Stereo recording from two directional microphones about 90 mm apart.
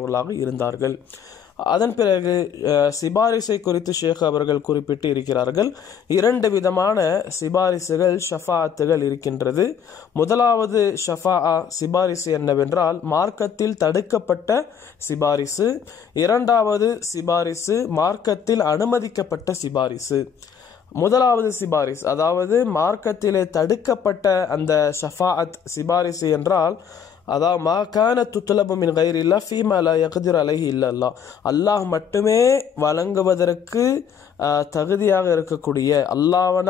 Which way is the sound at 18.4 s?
40° left (ahead or behind).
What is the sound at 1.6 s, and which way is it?
Speech, 50° left (ahead or behind).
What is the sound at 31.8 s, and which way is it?
Speech, 30° left (ahead or behind).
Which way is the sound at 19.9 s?
35° left (ahead or behind).